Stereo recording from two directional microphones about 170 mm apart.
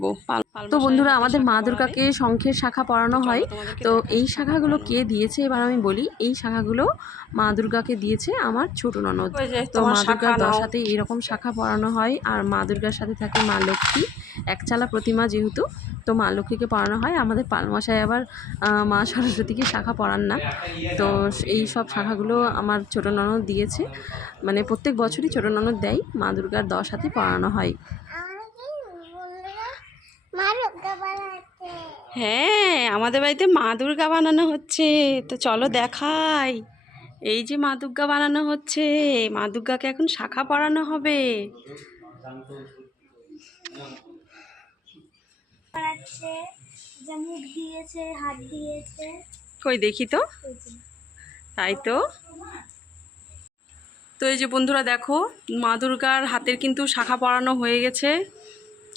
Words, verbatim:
তো বন্ধুরা, আমাদের মা দুর্গাকে শঙ্খের শাখা পরানো হয়। তো এই শাখাগুলো কে দিয়েছে এবার আমি বলি। এই শাখাগুলো মা দুর্গাকে দিয়েছে আমার ছোট ননদ। তো মা দুর্গার দশ হাতে এরকম শাখা পরানো হয়। আর মা দুর্গার সাথে থাকে মা লক্ষ্মী, একচালা প্রতিমা যেহেতু, তো মা লক্ষ্মীকে পরানো হয়। আমাদের পালমশাই আবার মা সরস্বতীকে শাখা পরান না। তো এই সব শাখাগুলো আমার ছোট ননদ দিয়েছে, মানে প্রত্যেক বছরই ছোট ননদ দেয়। মা দুর্গার দশ হাতে পরানো হয়। হ্যাঁ, আমাদের বাড়িতে মা দুর্গা বানানো হচ্ছে, তো চলো দেখাই। এই যে মা দুর্গা বানানো হচ্ছে, মা দুর্গাকে এখন শাখা পরানো হবে। কই দেখি তো, তাই তো। তো এই যে বন্ধুরা দেখো, মা দুর্গার হাতের কিন্তু শাখা পরানো হয়ে গেছে।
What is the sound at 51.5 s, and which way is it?
Speech, centre (ahead or behind).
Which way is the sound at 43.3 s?
Centre (ahead or behind).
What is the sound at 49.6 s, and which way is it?
Speech, 5° right (ahead or behind).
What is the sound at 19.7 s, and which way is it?
Speech, 20° left (ahead or behind).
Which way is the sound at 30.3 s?
25° right (ahead or behind).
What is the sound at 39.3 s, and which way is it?
Speech, 5° left (ahead or behind).